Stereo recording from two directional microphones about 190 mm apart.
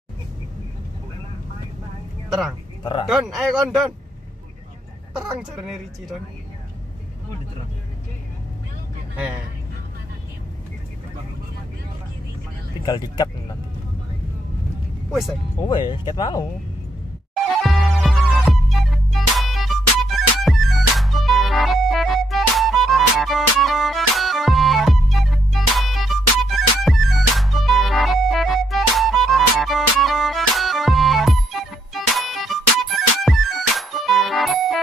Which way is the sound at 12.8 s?
25° left (ahead or behind).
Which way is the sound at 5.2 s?
5° right (ahead or behind).